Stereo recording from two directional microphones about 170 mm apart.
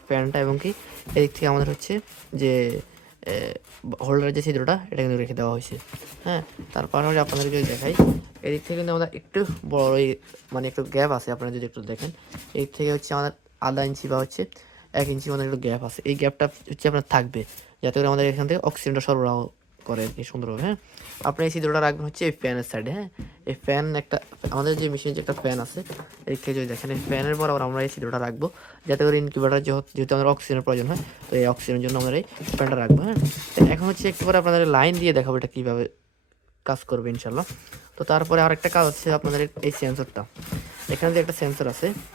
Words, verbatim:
ফ্যানটা এবং কি এদিক থেকে আমাদের হচ্ছে যে হোল্ডারের যে ছিদ্রটা এটা কিন্তু রেখে দেওয়া হয়েছে। হ্যাঁ, তারপর আমি আপনাদেরকে যদি দেখাই এদিক থেকে কিন্তু আমাদের একটু বড় মানে একটু গ্যাপ আছে। আপনারা যদি একটু দেখেন এদিক থেকে হচ্ছে আমাদের আধা ইঞ্চি বা হচ্ছে এক ইঞ্চি আমাদের একটু গ্যাপ আছে। এই গ্যাপটা হচ্ছে আপনার থাকবে যাতে করে আমাদের এখান থেকে অক্সিজেনটা সরবরাহ করে আর কি সুন্দরভাবে। হ্যাঁ, আপনি এই ছিদ্রটা রাখবেন হচ্ছে এই ফ্যানের সাইডে। হ্যাঁ, এই ফ্যান একটা আমাদের যে মেশিনের যে একটা ফ্যান আছে এই থেকে যদি দেখেন এই ফ্যানের বরাবর আমরা এই ছিদ্রটা রাখবো যাতে করে ইনকিউবেটর যেহেতু আমাদের অক্সিজেনের প্রয়োজন হয় তো এই অক্সিজেনের জন্য আমরা এই ফ্যানটা রাখবো। হ্যাঁ, এখন হচ্ছে একটু করে আপনাদের লাইন দিয়ে দেখাবো এটা কীভাবে কাজ করবে ইনশাল্লাহ। তো তারপরে আরেকটা কাজ হচ্ছে আপনাদের এই সেন্সরটা, এখানে যে একটা সেন্সর আছে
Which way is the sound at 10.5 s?
20° right (ahead or behind).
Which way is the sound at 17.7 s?
35° right (ahead or behind).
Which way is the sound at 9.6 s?
50° right (ahead or behind).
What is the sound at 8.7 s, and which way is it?
Speech, 25° left (ahead or behind).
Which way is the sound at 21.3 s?
5° right (ahead or behind).